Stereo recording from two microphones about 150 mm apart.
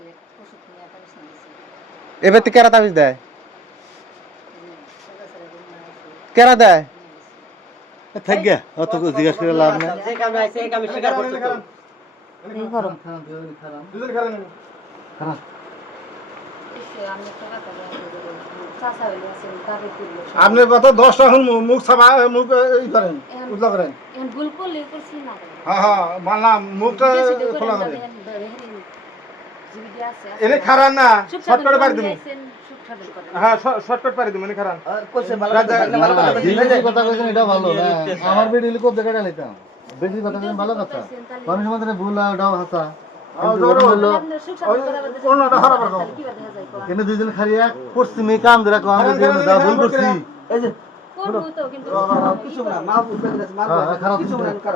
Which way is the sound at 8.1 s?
20° left (ahead or behind).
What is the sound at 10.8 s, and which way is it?
Speech, 5° right (ahead or behind).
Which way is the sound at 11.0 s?
5° left (ahead or behind).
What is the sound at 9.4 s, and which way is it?
Speech, 5° left (ahead or behind).